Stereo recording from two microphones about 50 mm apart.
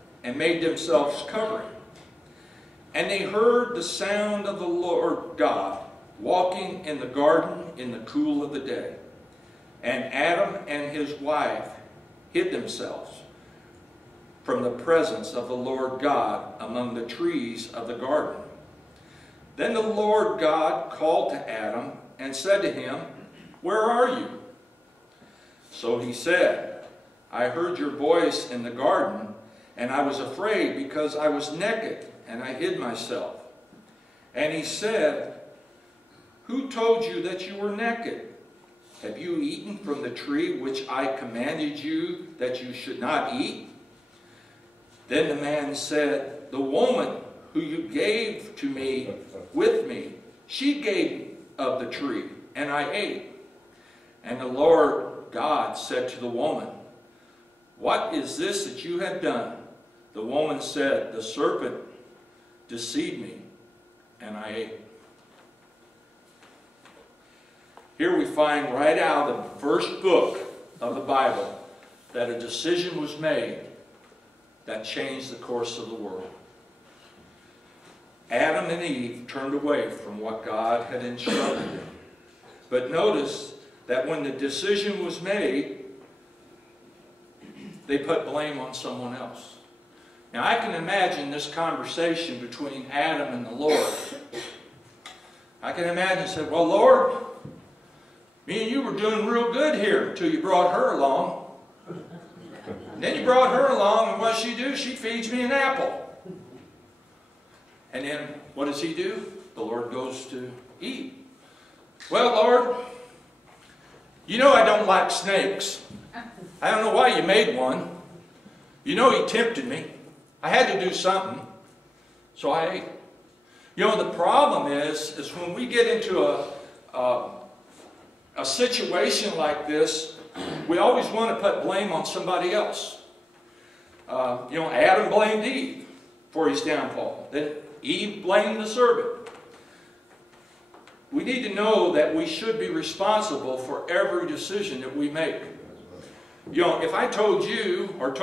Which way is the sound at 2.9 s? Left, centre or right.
Centre.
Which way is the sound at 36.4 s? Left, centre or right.
Centre.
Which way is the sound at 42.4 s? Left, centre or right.
Centre.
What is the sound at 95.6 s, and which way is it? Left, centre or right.
A man's voice, centre.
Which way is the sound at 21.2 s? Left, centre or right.
Centre.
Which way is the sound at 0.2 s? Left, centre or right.
Centre.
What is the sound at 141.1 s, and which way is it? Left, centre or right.
A man's voice, centre.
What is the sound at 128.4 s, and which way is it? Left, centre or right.
A man's voice, centre.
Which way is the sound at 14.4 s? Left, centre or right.
Centre.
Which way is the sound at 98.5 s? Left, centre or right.
Centre.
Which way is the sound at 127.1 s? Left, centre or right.
Centre.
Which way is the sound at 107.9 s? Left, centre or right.
Centre.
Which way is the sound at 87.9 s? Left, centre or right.
Centre.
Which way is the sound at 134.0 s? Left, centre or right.
Centre.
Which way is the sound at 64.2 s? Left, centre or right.
Centre.